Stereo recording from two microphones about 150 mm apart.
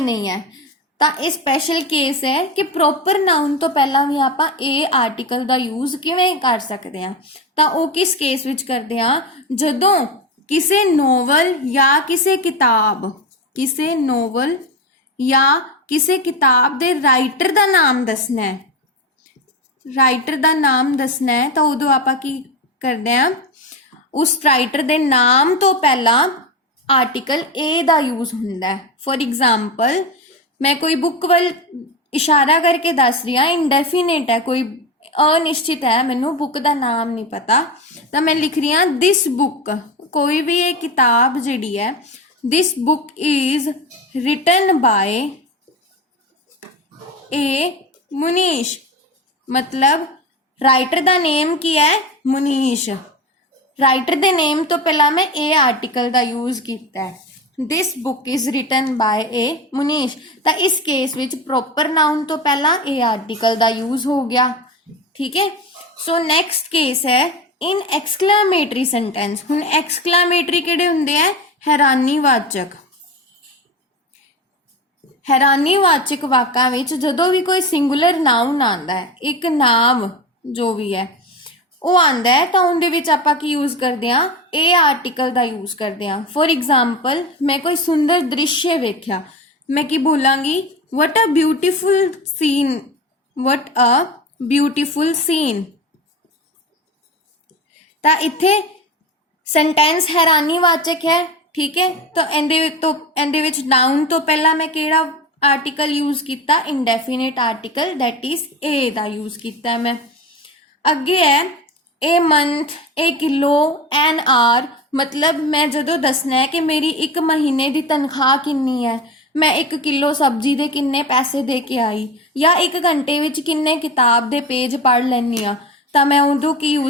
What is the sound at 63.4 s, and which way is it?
A woman's voice, 30° left (ahead or behind).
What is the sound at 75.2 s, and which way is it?
A woman's voice, 50° left (ahead or behind).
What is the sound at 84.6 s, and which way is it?
A woman's voice, 35° left (ahead or behind).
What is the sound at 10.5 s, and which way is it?
A woman's voice, 55° left (ahead or behind).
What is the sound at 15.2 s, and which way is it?
A woman's voice, 65° left (ahead or behind).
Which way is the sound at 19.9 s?
65° left (ahead or behind).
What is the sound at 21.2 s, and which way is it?
A woman's voice, 65° left (ahead or behind).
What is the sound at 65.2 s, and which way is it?
A woman's voice, 40° left (ahead or behind).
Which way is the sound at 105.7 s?
40° left (ahead or behind).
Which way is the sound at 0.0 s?
25° left (ahead or behind).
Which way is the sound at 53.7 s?
40° left (ahead or behind).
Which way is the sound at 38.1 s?
55° left (ahead or behind).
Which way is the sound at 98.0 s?
45° left (ahead or behind).